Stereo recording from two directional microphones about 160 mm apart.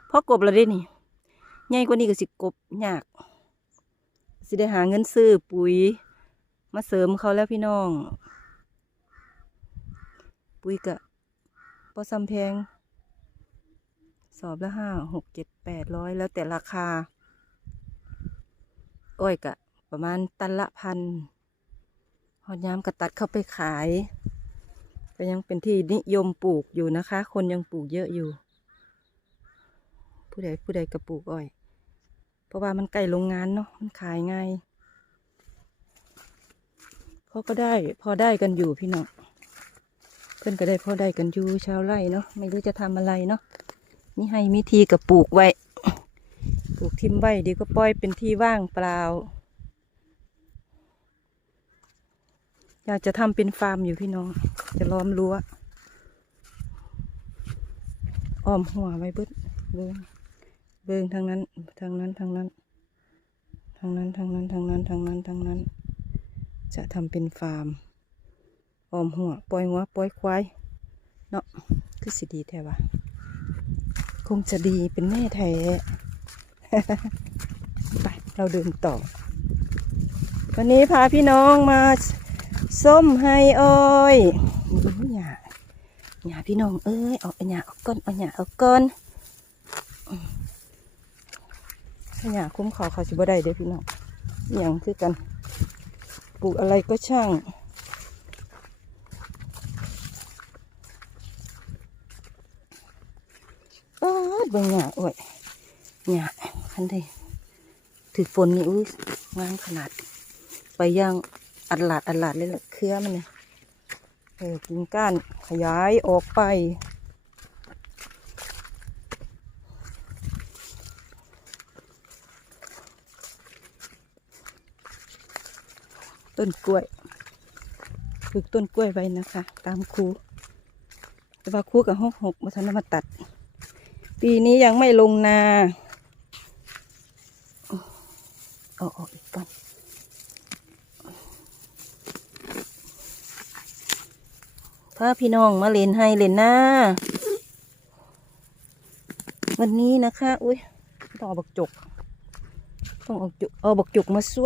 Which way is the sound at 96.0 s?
20° left (ahead or behind).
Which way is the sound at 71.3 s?
25° left (ahead or behind).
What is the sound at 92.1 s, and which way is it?
Speech, 15° left (ahead or behind).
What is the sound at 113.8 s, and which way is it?
Speech, 15° left (ahead or behind).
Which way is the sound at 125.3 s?
20° left (ahead or behind).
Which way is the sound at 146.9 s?
15° left (ahead or behind).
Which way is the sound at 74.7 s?
30° left (ahead or behind).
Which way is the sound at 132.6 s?
20° left (ahead or behind).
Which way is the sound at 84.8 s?
20° left (ahead or behind).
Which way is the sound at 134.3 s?
40° left (ahead or behind).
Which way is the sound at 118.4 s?
20° left (ahead or behind).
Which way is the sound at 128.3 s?
30° left (ahead or behind).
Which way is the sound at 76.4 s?
15° left (ahead or behind).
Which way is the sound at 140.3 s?
20° left (ahead or behind).